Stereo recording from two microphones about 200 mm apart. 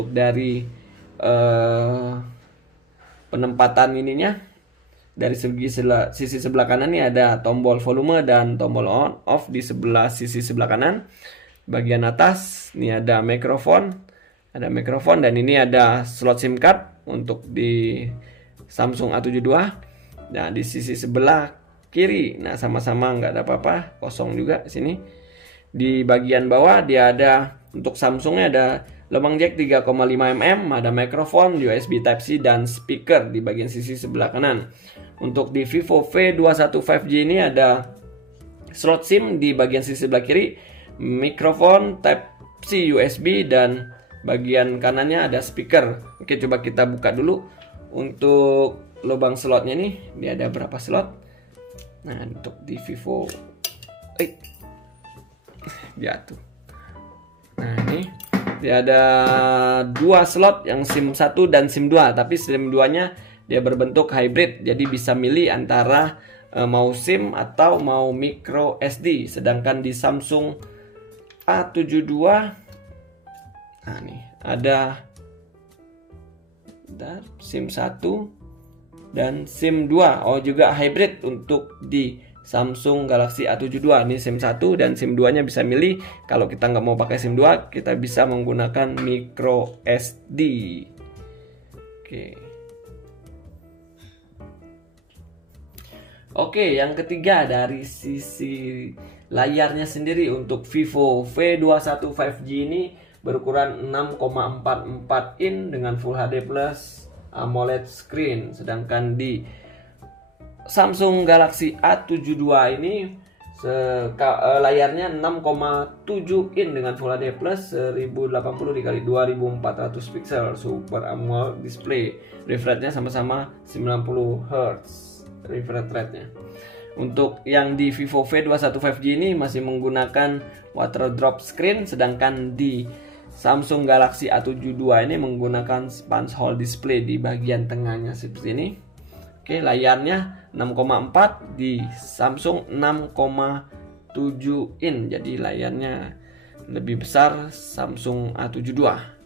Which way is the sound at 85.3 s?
55° right (ahead or behind).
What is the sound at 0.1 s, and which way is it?
Speech, 50° right (ahead or behind).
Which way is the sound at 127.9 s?
50° right (ahead or behind).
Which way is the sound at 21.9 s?
55° right (ahead or behind).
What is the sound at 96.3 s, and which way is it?
Speech, 50° right (ahead or behind).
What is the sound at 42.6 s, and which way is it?
Speech, 50° right (ahead or behind).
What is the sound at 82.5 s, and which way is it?
Speech, 45° right (ahead or behind).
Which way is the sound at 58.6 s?
55° right (ahead or behind).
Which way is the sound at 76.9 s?
45° right (ahead or behind).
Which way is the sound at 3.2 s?
50° right (ahead or behind).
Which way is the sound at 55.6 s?
60° right (ahead or behind).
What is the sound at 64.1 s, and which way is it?
Speech, 55° right (ahead or behind).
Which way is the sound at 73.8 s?
50° right (ahead or behind).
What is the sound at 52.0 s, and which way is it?
Speech, 50° right (ahead or behind).